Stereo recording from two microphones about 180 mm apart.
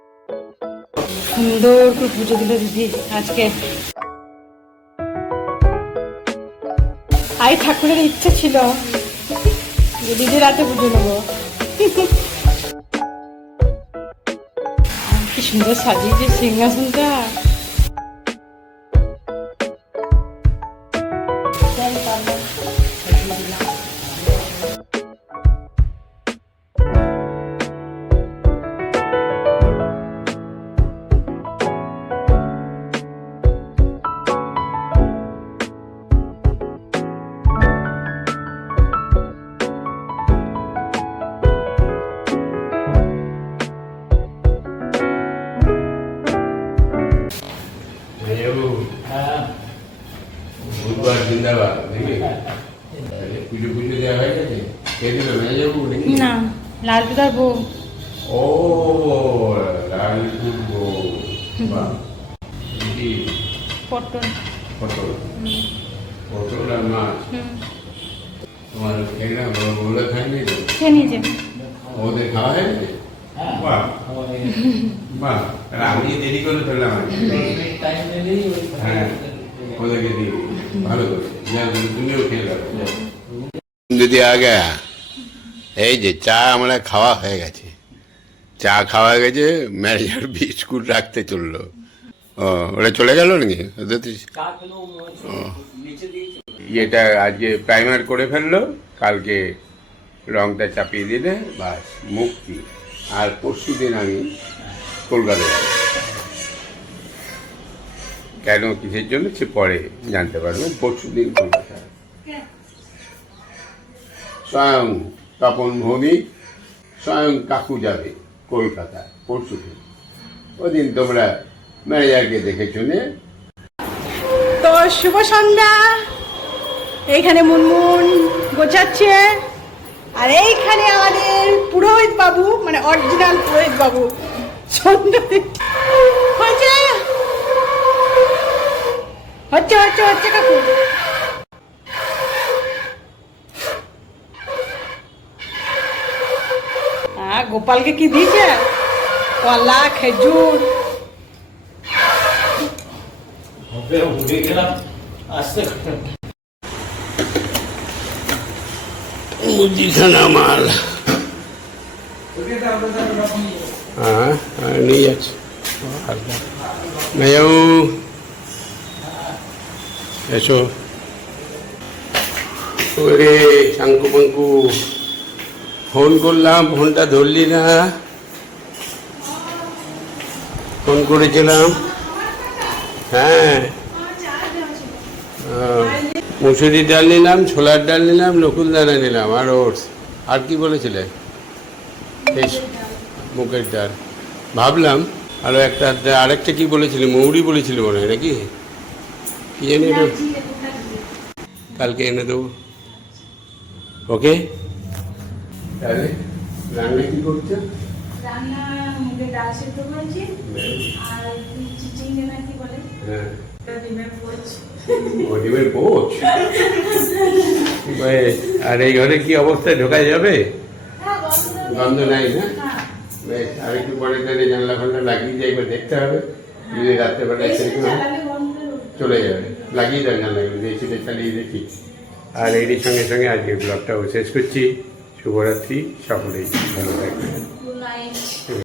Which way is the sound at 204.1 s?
10° left (ahead or behind).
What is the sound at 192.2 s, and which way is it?
Speech, 5° right (ahead or behind).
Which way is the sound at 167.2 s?
20° left (ahead or behind).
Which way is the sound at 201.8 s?
5° left (ahead or behind).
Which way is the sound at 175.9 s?
10° left (ahead or behind).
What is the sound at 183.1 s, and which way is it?
Speech, 15° left (ahead or behind).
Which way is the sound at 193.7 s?
Centre (ahead or behind).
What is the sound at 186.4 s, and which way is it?
A man's voice, 10° left (ahead or behind).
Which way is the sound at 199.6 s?
Centre (ahead or behind).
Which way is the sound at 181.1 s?
20° left (ahead or behind).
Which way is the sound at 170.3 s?
30° left (ahead or behind).